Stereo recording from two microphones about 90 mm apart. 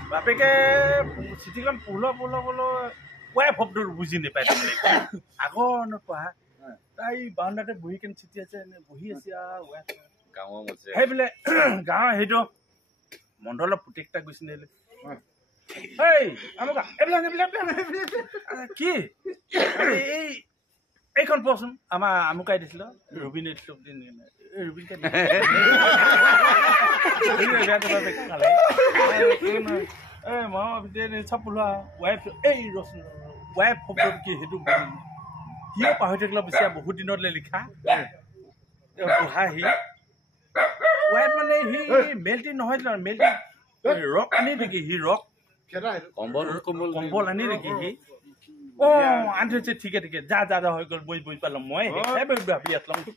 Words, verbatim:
বাপেকে চিঠিখন পঢ়লো পঢ়লো পঢ়লো কোৱাই শব্দটো বুজি নাপায় আগৰ পঢ়া তাই বাউণ্ডাতে বহি কেনে চিঠি আছে বহি আছে গাঁৱৰ মজে সেই বোলে গাঁৱৰ সেইটো মণ্ডলৰ পুতেকটা গৈছিল এই আমাক এইবিলাক কি এই এইখন পচোন আমাৰ আমুকাই দিছিল ৰবিনে দিছিল ৰবিন মই চব বোলা ৱাইফ এই ৰচোন ৱাইফ শব্দ কি সেইটো সিও পাহৰি থাকিলে বেছি বহুত দিনলৈ লিখা পঢ়া সি ৱাইফ মানে সি মেল্টি নহয় মেল্টি ৰক আনি নেকি সি ৰক কম্বল কম্বল আনি নেকি সি অ আনি থৈছে ঠিকে ঠিকে যা যা যা হৈ গ'ল বহি বহি পালো মই ভাবি আছিলো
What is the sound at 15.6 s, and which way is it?
Speech, 5° right (ahead or behind).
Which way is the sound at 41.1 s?
30° right (ahead or behind).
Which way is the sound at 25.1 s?
20° left (ahead or behind).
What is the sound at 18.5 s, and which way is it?
Speech, 20° right (ahead or behind).